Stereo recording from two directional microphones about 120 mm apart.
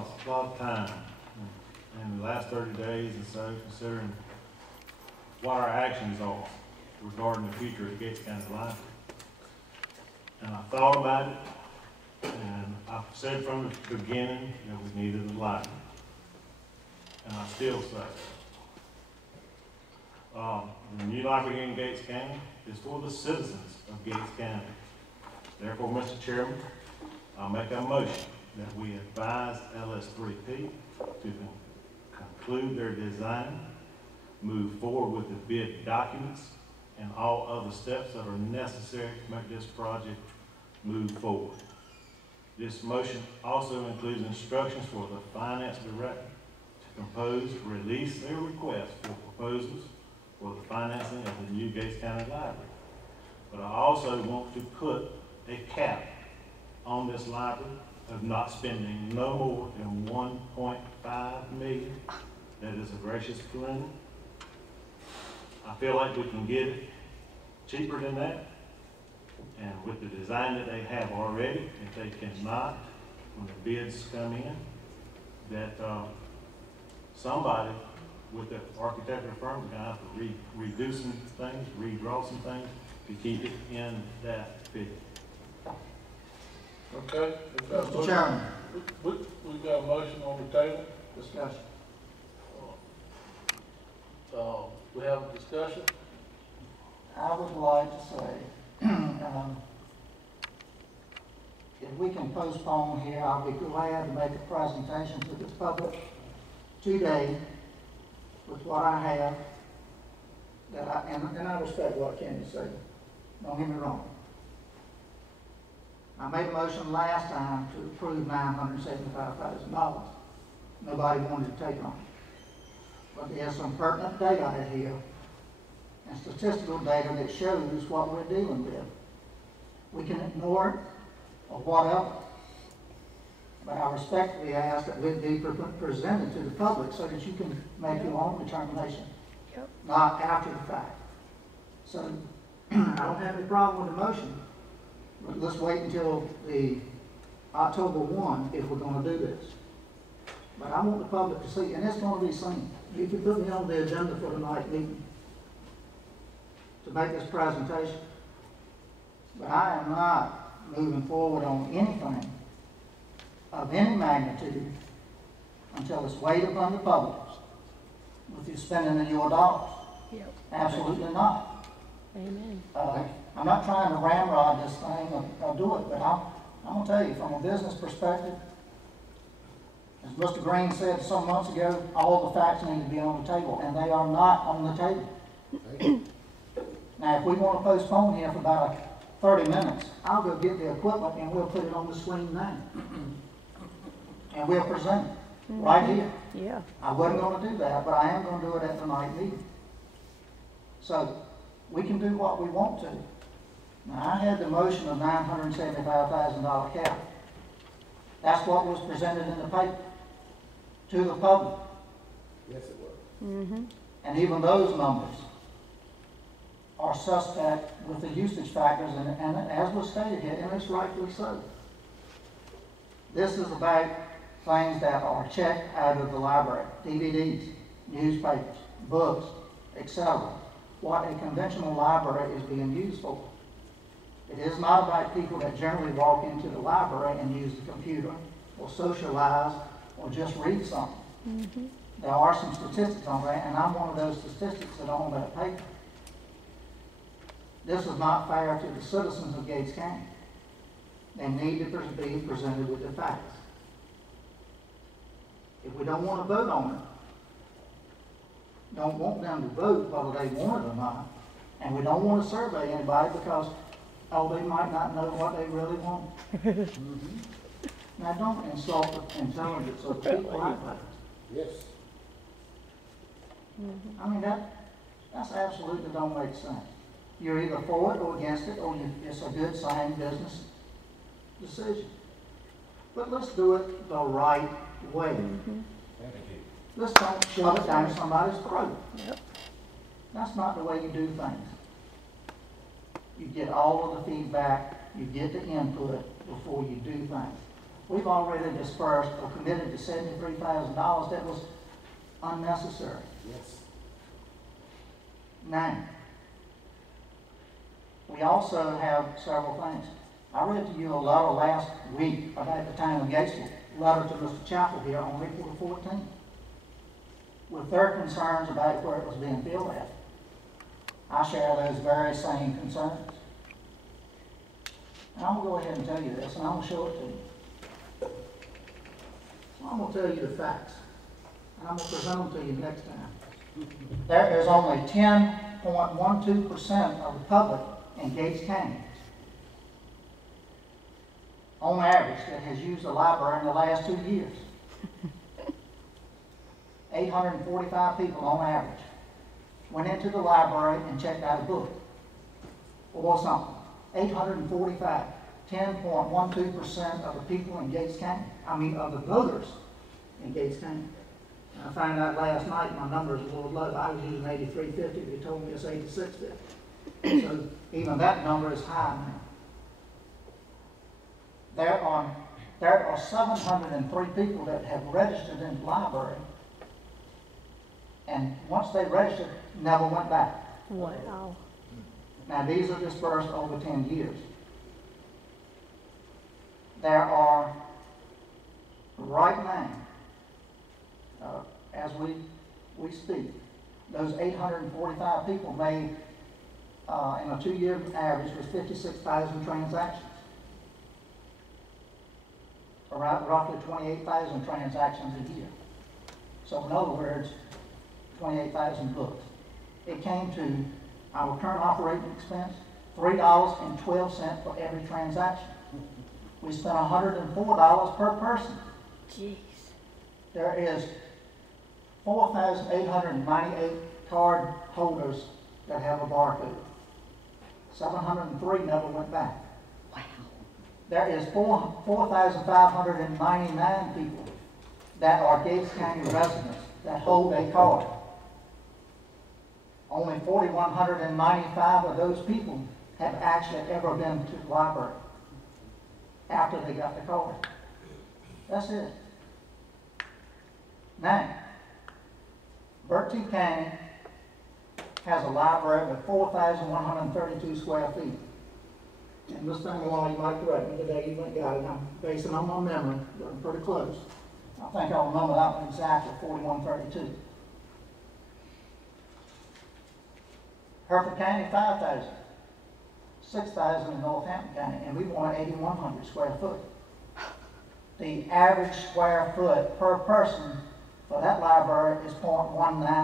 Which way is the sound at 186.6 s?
5° left (ahead or behind).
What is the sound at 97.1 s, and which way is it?
A man's voice, 5° left (ahead or behind).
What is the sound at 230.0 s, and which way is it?
A man's voice, 5° left (ahead or behind).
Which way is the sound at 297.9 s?
5° left (ahead or behind).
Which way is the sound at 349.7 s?
5° left (ahead or behind).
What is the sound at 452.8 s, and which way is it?
A man's voice, 5° left (ahead or behind).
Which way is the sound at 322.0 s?
5° left (ahead or behind).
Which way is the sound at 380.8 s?
15° right (ahead or behind).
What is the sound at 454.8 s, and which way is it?
A man's voice, 5° left (ahead or behind).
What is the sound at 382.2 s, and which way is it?
A man's voice, 5° left (ahead or behind).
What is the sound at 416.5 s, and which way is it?
A man's voice, 5° left (ahead or behind).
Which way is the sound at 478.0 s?
5° left (ahead or behind).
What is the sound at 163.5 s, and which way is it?
A man's voice, 5° left (ahead or behind).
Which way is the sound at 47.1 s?
5° left (ahead or behind).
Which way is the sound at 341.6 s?
5° left (ahead or behind).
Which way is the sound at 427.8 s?
5° left (ahead or behind).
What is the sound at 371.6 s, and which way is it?
A man's voice, 5° left (ahead or behind).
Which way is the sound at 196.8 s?
5° left (ahead or behind).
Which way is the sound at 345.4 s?
15° right (ahead or behind).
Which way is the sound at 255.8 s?
5° left (ahead or behind).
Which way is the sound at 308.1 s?
5° left (ahead or behind).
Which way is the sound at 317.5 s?
5° left (ahead or behind).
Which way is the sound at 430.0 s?
15° right (ahead or behind).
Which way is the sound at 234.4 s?
5° left (ahead or behind).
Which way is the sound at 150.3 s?
5° left (ahead or behind).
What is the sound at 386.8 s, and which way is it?
A man's voice, 5° left (ahead or behind).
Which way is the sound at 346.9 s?
5° left (ahead or behind).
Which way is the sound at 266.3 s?
15° right (ahead or behind).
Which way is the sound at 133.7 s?
5° left (ahead or behind).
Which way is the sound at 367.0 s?
15° right (ahead or behind).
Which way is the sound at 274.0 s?
5° left (ahead or behind).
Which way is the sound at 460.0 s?
5° left (ahead or behind).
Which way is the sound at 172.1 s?
15° right (ahead or behind).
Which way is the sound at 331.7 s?
5° right (ahead or behind).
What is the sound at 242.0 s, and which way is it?
A man's voice, 5° left (ahead or behind).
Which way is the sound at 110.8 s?
5° left (ahead or behind).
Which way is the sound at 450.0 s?
5° left (ahead or behind).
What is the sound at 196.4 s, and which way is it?
Speech, 15° right (ahead or behind).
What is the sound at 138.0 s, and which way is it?
A woman's voice, 5° left (ahead or behind).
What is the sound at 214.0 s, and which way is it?
Speech, 5° left (ahead or behind).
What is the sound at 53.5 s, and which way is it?
A man's voice, 5° left (ahead or behind).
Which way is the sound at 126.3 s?
5° left (ahead or behind).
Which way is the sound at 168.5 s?
5° left (ahead or behind).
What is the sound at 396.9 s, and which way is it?
Speech, 5° left (ahead or behind).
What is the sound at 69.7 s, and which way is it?
A man's voice, 5° left (ahead or behind).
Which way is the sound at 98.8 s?
5° left (ahead or behind).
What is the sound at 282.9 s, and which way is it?
Speech, 5° left (ahead or behind).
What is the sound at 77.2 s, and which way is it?
A man's voice, 5° left (ahead or behind).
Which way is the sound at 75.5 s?
5° left (ahead or behind).